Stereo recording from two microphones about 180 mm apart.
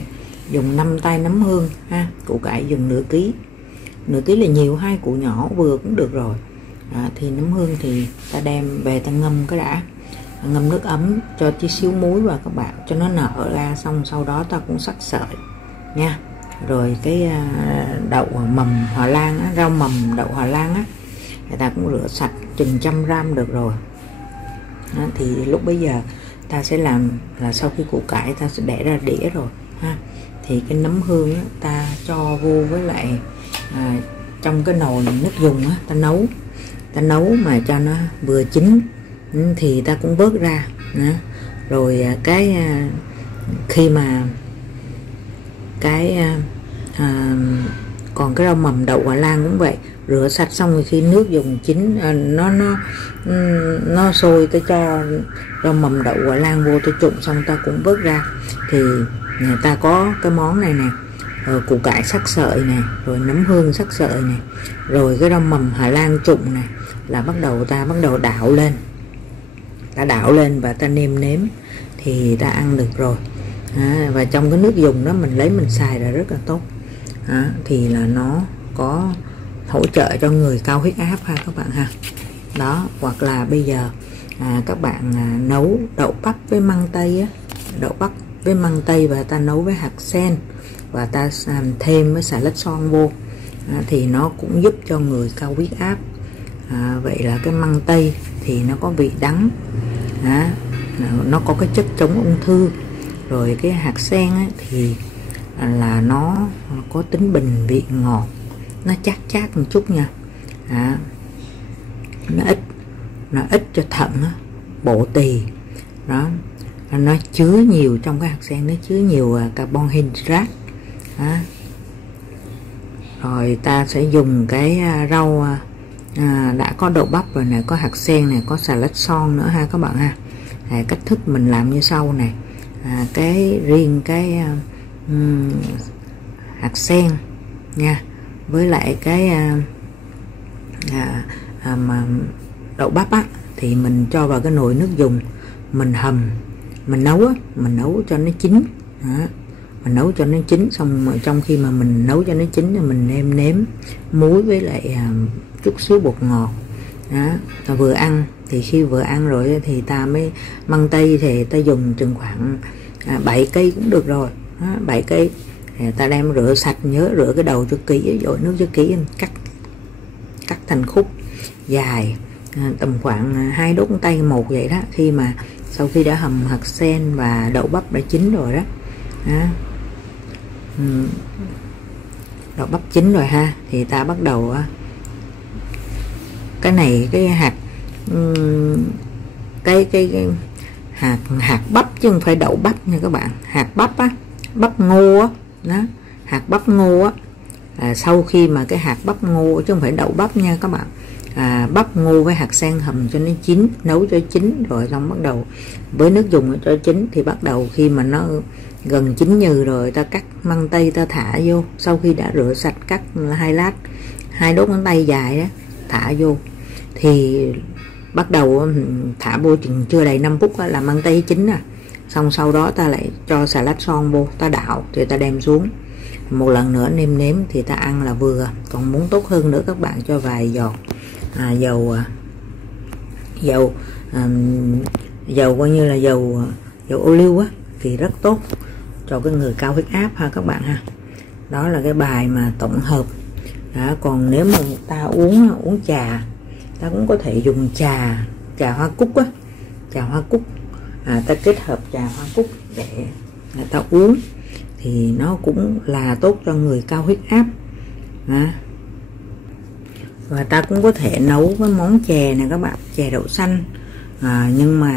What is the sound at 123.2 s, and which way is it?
A woman's voice, 15° left (ahead or behind).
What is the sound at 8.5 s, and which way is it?
Speech, 35° left (ahead or behind).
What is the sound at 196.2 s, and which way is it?
A woman's voice, 20° left (ahead or behind).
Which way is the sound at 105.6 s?
20° left (ahead or behind).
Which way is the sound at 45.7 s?
25° left (ahead or behind).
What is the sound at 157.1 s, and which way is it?
Speech, 20° left (ahead or behind).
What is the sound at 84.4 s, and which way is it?
Speech, 25° left (ahead or behind).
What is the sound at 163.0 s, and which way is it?
Speech, 20° left (ahead or behind).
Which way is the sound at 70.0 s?
25° left (ahead or behind).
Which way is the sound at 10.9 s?
30° left (ahead or behind).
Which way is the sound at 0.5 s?
30° left (ahead or behind).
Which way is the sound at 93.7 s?
20° left (ahead or behind).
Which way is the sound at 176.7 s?
15° left (ahead or behind).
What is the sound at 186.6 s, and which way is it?
Speech, 15° left (ahead or behind).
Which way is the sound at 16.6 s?
30° left (ahead or behind).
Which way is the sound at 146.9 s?
20° left (ahead or behind).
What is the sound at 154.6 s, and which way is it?
Speech, 15° left (ahead or behind).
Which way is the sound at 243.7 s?
20° left (ahead or behind).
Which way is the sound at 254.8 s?
25° left (ahead or behind).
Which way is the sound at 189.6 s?
20° left (ahead or behind).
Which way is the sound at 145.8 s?
20° left (ahead or behind).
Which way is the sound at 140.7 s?
15° left (ahead or behind).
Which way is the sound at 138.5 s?
20° left (ahead or behind).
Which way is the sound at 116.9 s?
15° left (ahead or behind).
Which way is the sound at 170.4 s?
15° left (ahead or behind).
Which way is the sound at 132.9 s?
20° left (ahead or behind).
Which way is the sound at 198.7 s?
20° left (ahead or behind).